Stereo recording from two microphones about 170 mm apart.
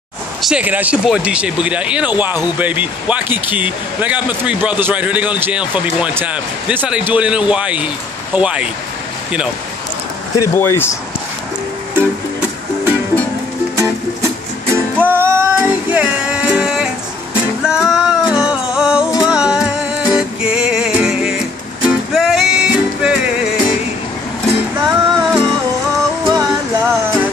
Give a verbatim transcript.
Check it out, it's your boy D J Boogie Down in Oahu, baby, Waikiki. And I got my three brothers right here. They're gonna jam for me one time. This is how they do it in Hawaii. Hawaii. You know. Hit it, boys. Boy, yes, Lord, yeah, baby, Lord, Lord,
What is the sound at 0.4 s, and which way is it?
Speech, 5° right (ahead or behind).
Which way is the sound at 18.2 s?
5° right (ahead or behind).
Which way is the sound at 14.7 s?
10° right (ahead or behind).